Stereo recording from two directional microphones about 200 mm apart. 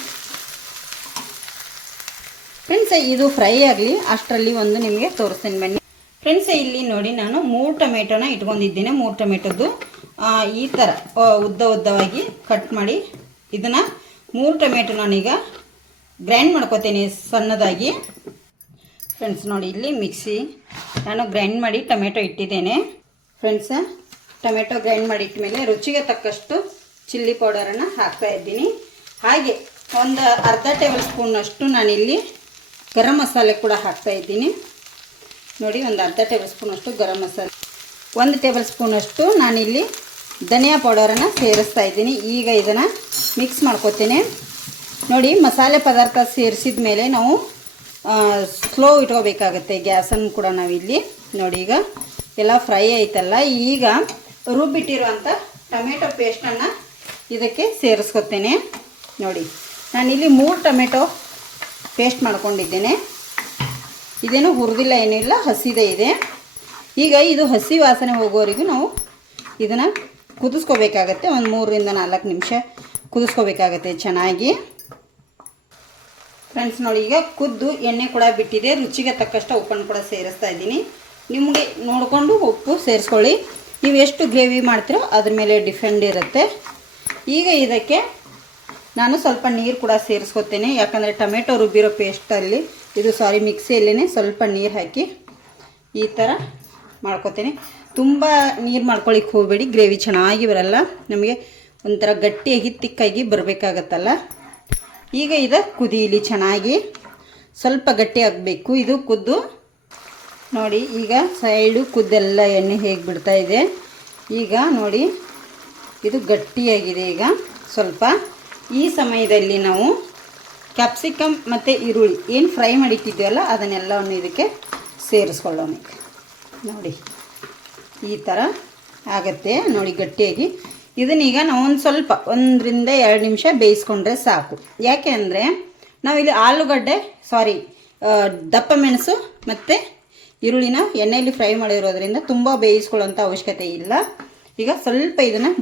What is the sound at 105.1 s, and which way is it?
Speech, 5° right (ahead or behind).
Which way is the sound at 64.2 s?
20° right (ahead or behind).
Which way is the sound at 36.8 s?
25° right (ahead or behind).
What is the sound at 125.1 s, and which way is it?
Speech, 15° right (ahead or behind).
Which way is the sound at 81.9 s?
30° right (ahead or behind).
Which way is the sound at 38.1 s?
10° right (ahead or behind).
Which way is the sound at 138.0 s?
30° right (ahead or behind).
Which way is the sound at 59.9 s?
10° right (ahead or behind).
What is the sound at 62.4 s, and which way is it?
Speech, 20° right (ahead or behind).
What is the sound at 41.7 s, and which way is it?
Speech, 15° right (ahead or behind).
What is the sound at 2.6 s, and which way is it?
Speech, 20° right (ahead or behind).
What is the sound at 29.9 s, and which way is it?
Speech, 30° right (ahead or behind).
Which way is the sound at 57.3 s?
20° right (ahead or behind).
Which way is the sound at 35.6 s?
35° right (ahead or behind).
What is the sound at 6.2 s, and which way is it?
A woman's voice, 40° right (ahead or behind).